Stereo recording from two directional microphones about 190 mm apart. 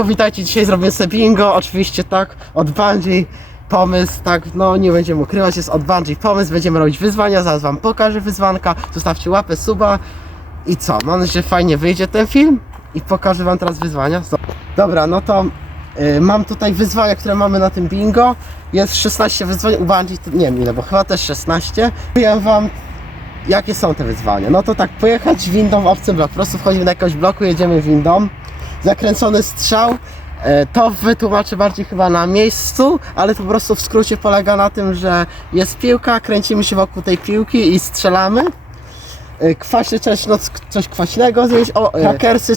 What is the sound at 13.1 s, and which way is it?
Speech, 15° right (ahead or behind).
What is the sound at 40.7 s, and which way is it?
Speech, 25° right (ahead or behind).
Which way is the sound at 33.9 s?
25° right (ahead or behind).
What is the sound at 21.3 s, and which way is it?
Speech, 10° right (ahead or behind).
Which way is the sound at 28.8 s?
25° right (ahead or behind).